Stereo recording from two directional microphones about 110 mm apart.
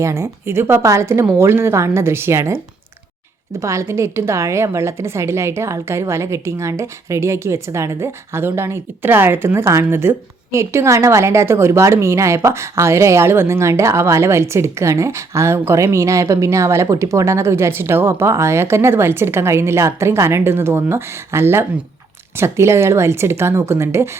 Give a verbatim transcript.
ാണ് ഇതിപ്പോൾ പാലത്തിൻ്റെ മുകളിൽ നിന്ന് കാണുന്ന ദൃശ്യമാണ്. ഇത് പാലത്തിൻ്റെ ഏറ്റവും താഴെ വെള്ളത്തിൻ്റെ സൈഡിലായിട്ട് ആൾക്കാർ വല കെട്ടിങ്ങാണ്ട് റെഡിയാക്കി വെച്ചതാണിത്. അതുകൊണ്ടാണ് ഇത്ര ആഴത്തുനിന്ന് കാണുന്നത്. ഏറ്റവും കാണുന്ന വലേൻ്റെ അകത്ത് ഒരുപാട് മീനായപ്പോൾ ഒരയാൾ വന്നുങ്ങാണ്ട് ആ വല വലിച്ചെടുക്കുകയാണ്. കുറേ മീനായപ്പം പിന്നെ ആ വല പൊട്ടിപ്പോണ്ടെന്നൊക്കെ വിചാരിച്ചിട്ടാവും. അപ്പോൾ അയാൾക്ക് തന്നെ അത് വലിച്ചെടുക്കാൻ കഴിയുന്നില്ല, അത്രയും കനമുണ്ടെന്ന് തോന്നുന്നു. നല്ല ശക്തിയിൽ അയാൾ വലിച്ചെടുക്കാൻ നോക്കുന്നുണ്ട്.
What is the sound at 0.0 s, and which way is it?
A woman's voice, 25° right (ahead or behind).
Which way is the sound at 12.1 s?
25° right (ahead or behind).